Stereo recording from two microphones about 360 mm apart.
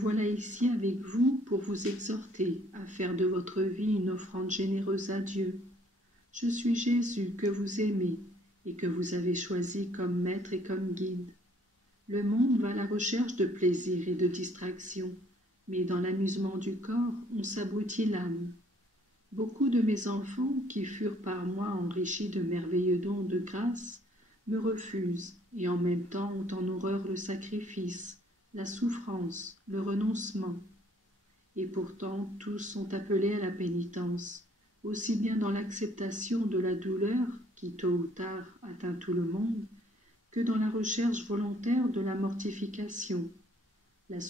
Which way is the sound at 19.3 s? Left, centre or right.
Centre.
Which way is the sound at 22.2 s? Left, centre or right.
Centre.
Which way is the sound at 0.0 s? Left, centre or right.
Centre.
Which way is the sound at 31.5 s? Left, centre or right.
Right.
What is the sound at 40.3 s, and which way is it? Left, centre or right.
Speech, centre.